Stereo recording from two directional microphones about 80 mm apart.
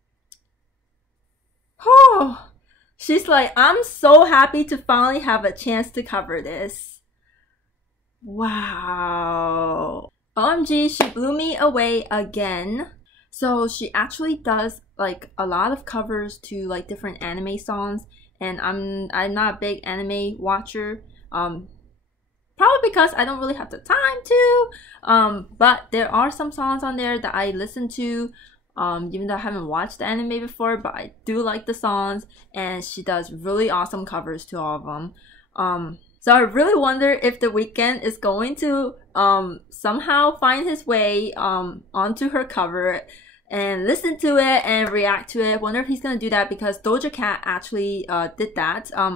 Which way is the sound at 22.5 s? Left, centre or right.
Left.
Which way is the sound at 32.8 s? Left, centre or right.
Centre.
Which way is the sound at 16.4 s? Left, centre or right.
Left.